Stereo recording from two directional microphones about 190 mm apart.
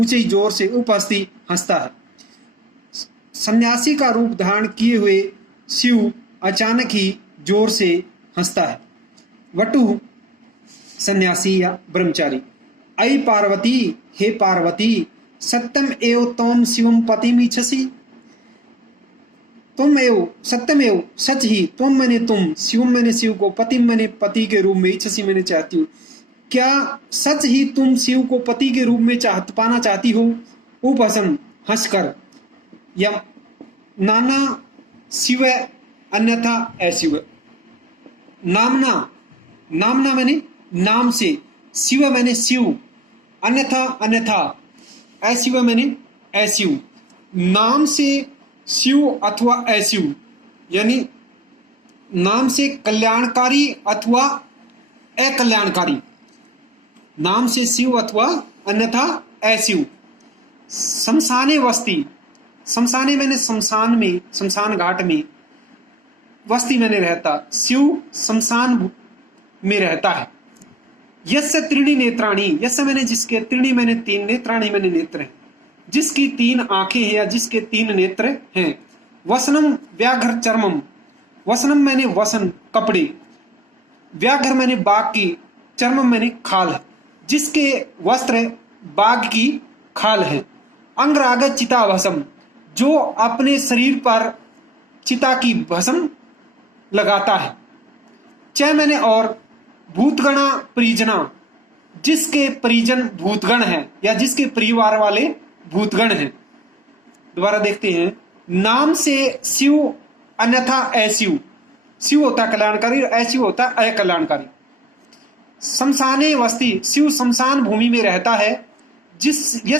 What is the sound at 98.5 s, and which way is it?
Speech, 40° right (ahead or behind).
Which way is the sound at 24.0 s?
45° right (ahead or behind).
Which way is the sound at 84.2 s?
40° right (ahead or behind).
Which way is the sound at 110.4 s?
45° right (ahead or behind).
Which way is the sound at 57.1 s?
35° right (ahead or behind).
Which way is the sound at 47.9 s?
40° right (ahead or behind).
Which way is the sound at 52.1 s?
40° right (ahead or behind).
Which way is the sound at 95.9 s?
40° right (ahead or behind).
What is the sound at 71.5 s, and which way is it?
Speech, 40° right (ahead or behind).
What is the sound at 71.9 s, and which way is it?
Speech, 35° right (ahead or behind).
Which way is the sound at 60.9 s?
40° right (ahead or behind).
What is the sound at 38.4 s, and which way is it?
A woman's voice, 45° right (ahead or behind).